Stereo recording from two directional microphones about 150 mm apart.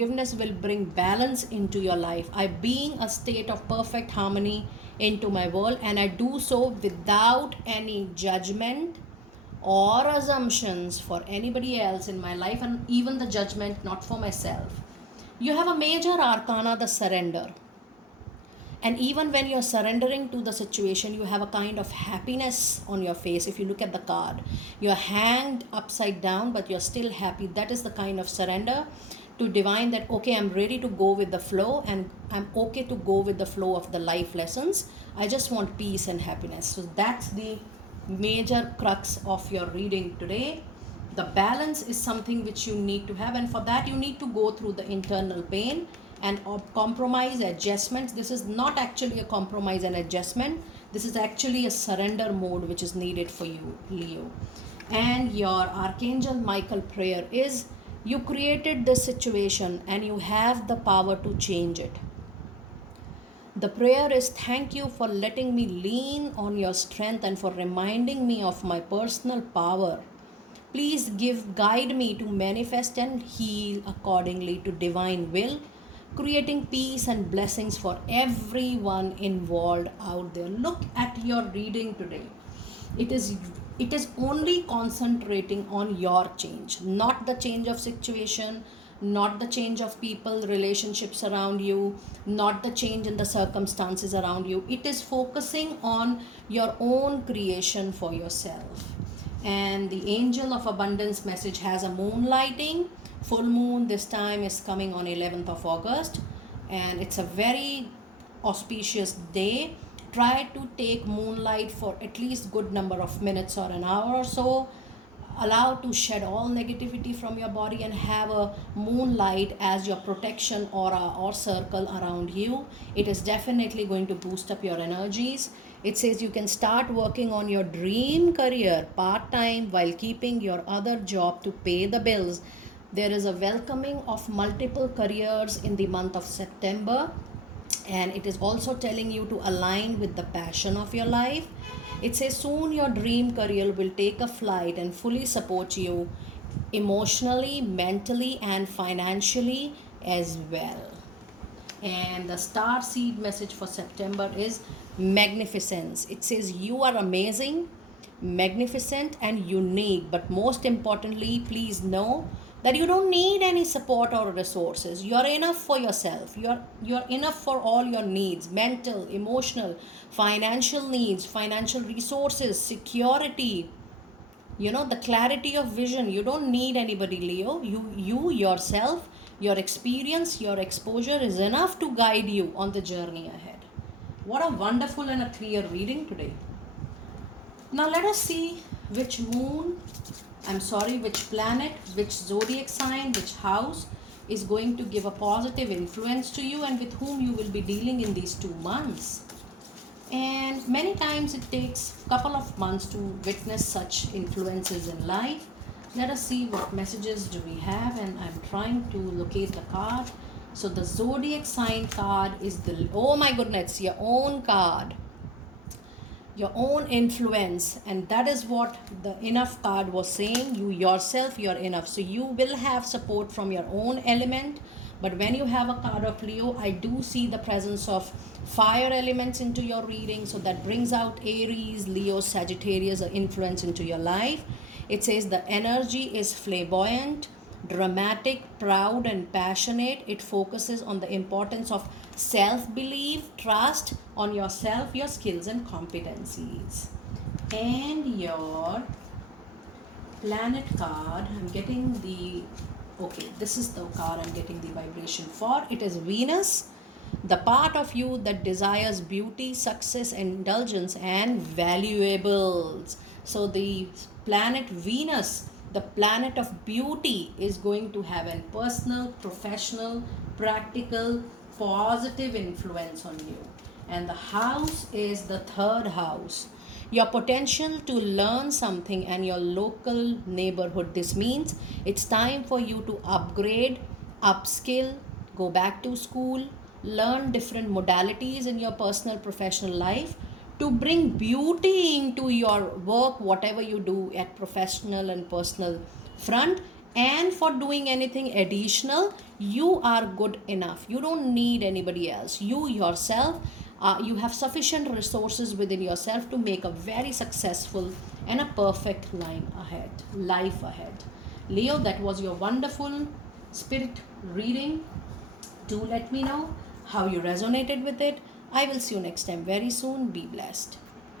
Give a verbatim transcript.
Forgiveness will bring balance into your life. I being a state of perfect harmony into my world, and I do so without any judgment or assumptions for anybody else in my life, and even the judgment not for myself. You have a major arcana, the surrender. And even when you're surrendering to the situation, you have a kind of happiness on your face. If you look at the card, you're hanged upside down, but you're still happy. That is the kind of surrender to divine, that, okay, I'm ready to go with the flow, and I'm okay to go with the flow of the life lessons. I just want peace and happiness. So that's the major crux of your reading today. The balance is something which you need to have, and for that you need to go through the internal pain and compromise, adjustments. This is not actually a compromise and adjustment. This is actually a surrender mode which is needed for you, Leo. And your Archangel Michael prayer is, you created this situation and you have the power to change it. The prayer is, thank you for letting me lean on your strength and for reminding me of my personal power. Please give, guide me to manifest and heal accordingly to divine will, creating peace and blessings for everyone involved out there. Look at your reading today. It is it is only concentrating on your change, not the change of situation, not the change of people, relationships around you, not the change in the circumstances around you. It is focusing on your own creation for yourself. And the angel of abundance message has a moonlighting. Full moon this time is coming on eleventh of August, and it's a very auspicious day. Try to take moonlight for at least good number of minutes or an hour or so. Allow to shed all negativity from your body and have a moonlight as your protection aura or circle around you. It is definitely going to boost up your energies. It says you can start working on your dream career part-time while keeping your other job to pay the bills. There is a welcoming of multiple careers in the month of September, and it is also telling you to align with the passion of your life. It says soon your dream career will take a flight and fully support you emotionally, mentally, and financially as well. And the star seed message for September is magnificence. It says you are amazing, magnificent, and unique, but most importantly, please know that you don't need any support or resources. You're enough for yourself. You're you're enough for all your needs, mental, emotional, financial needs, financial resources, security, You know, the clarity of vision. You don't need anybody, Leo. You you yourself, your experience, your exposure is enough to guide you on the journey ahead. What a wonderful and a clear reading today. Now let us see which moon, I'm sorry, which planet, which zodiac sign, which house is going to give a positive influence to you and with whom you will be dealing in these two months. And many times it takes a couple of months to witness such influences in life. Let us see what messages do we have, and I'm trying to locate the card. So the zodiac sign card is the, oh my goodness, your own card, your own influence. And that is what the enough card was saying. You yourself, you're enough. So you will have support from your own element. But when you have a card of Leo, I do see the presence of fire elements into your reading. So that brings out Aries, Leo, Sagittarius influence into your life. It says the energy is flamboyant, dramatic, proud, and passionate. It focuses on the importance of self-belief, trust on yourself, your skills and competencies. And your planet card, I'm getting the, okay, this is the card I'm getting the vibration for. It is Venus, the part of you that desires beauty, success, indulgence, and valuables. So the planet Venus, the planet of beauty, is going to have a personal, professional, practical, positive influence on you. And the house is the third house. Your potential to learn something and your local neighborhood. This means it's time for you to upgrade, upskill, go back to school, learn different modalities in your personal, professional life to bring beauty into your work, whatever you do at professional and personal front. And for doing anything additional, you are good enough. You don't need anybody else. You yourself, uh, you have sufficient resources within yourself to make a very successful and a perfect line ahead, life ahead. Leo, that was your wonderful spirit reading. Do let me know how you resonated with it. I will see you next time very soon. Be blessed.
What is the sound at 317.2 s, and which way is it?
A woman's voice, 45° right (ahead or behind).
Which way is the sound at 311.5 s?
40° right (ahead or behind).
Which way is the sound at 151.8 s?
40° right (ahead or behind).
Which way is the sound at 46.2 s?
45° right (ahead or behind).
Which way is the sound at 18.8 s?
55° right (ahead or behind).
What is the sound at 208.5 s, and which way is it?
A woman's voice, 35° right (ahead or behind).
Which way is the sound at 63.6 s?
50° right (ahead or behind).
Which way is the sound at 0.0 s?
50° right (ahead or behind).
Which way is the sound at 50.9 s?
40° right (ahead or behind).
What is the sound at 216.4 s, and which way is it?
Speech, 50° right (ahead or behind).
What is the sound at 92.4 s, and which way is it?
A woman's voice, 45° right (ahead or behind).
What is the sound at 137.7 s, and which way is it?
A woman's voice, 55° right (ahead or behind).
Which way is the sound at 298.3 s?
55° right (ahead or behind).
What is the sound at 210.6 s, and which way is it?
A woman's voice, 40° right (ahead or behind).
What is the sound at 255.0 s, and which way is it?
A woman's voice, 45° right (ahead or behind).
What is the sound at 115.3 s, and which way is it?
A woman's voice, 50° right (ahead or behind).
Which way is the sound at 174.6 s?
50° right (ahead or behind).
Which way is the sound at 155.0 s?
55° right (ahead or behind).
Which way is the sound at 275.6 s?
45° right (ahead or behind).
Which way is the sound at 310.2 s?
45° right (ahead or behind).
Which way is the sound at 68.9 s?
50° right (ahead or behind).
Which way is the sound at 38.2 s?
45° right (ahead or behind).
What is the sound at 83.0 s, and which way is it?
A woman's voice, 40° right (ahead or behind).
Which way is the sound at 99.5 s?
45° right (ahead or behind).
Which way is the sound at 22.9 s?
50° right (ahead or behind).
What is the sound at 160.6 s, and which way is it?
A woman's voice, 50° right (ahead or behind).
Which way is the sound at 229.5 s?
50° right (ahead or behind).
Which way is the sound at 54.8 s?
40° right (ahead or behind).